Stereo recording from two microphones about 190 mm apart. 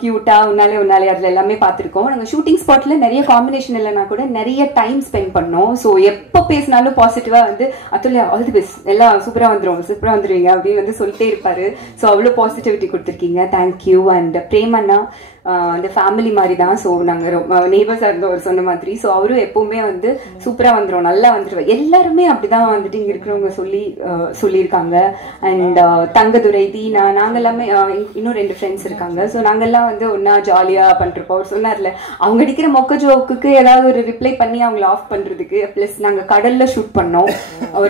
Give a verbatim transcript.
கியூட்டா உன்னாலே உன்னாலே அதுல எல்லாமே பார்த்துருக்கோம். நாங்கள் ஷூட்டிங் ஸ்பாட்ல நிறைய காம்பினேஷன் இல்லைனா கூட நிறைய டைம் ஸ்பெண்ட் பண்ணோம். ஸோ எப்போ பேசினாலும் பாசிட்டிவா வந்து அதுல ஆல் தி பெஸ்ட், எல்லாம் சூப்பரா வந்துடும் சூப்பரா வந்துடுவீங்க அப்படின்னு வந்து சொல்லிட்டே இருப்பாரு. ஸோ அவ்வளோ பாசிட்டிவிட்டி கொடுத்துருக்கீங்க, தேங்க்யூ. அண்ட் பிரேமண்ணா அந்த ஃபேமிலி மாதிரி தான். ஸோ நாங்கள் நெய்பர்ஸாக இருந்தோம் அவர் சொன்ன மாதிரி. ஸோ அவரும் எப்பவுமே வந்து சூப்பராக வந்துடும், நல்லா வந்துடுவார். எல்லாருமே அப்படிதான் வந்துட்டு இங்கே இருக்கிறவங்க சொல்லி சொல்லியிருக்காங்க. அண்ட் தங்கதுரை, தீனா, நாங்கள் எல்லாமே இன்னும் ரெண்டு ஃப்ரெண்ட்ஸ் இருக்காங்க. ஸோ நாங்கள்லாம் வந்து ஒன்னா ஜாலியாக பண்ணிருப்போம். அவர் சொன்னார்ல, அவங்க அடிக்கிற மொக்க ஜோக்குக்கு ஏதாவது ஒரு ரிப்ளை பண்ணி அவங்கள ஆஃப் பண்ணுறதுக்கு. ப்ளஸ் நாங்கள் கடலில் ஷூட் பண்ணோம். அவர்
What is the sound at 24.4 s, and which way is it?
A woman's voice, 30° left (ahead or behind).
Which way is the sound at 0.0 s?
35° left (ahead or behind).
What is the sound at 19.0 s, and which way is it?
A woman's voice, 30° left (ahead or behind).